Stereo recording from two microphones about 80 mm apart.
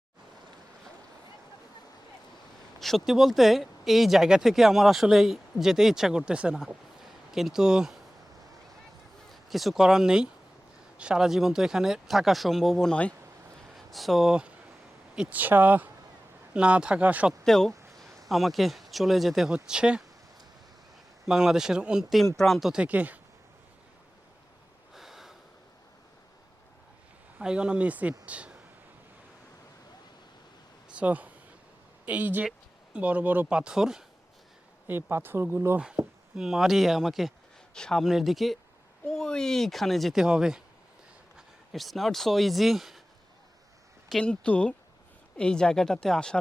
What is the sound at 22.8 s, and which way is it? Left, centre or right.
Speech, centre.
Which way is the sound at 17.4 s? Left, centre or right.
Centre.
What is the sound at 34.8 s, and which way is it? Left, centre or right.
Speech, right.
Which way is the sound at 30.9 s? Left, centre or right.
Centre.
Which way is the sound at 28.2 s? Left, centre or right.
Centre.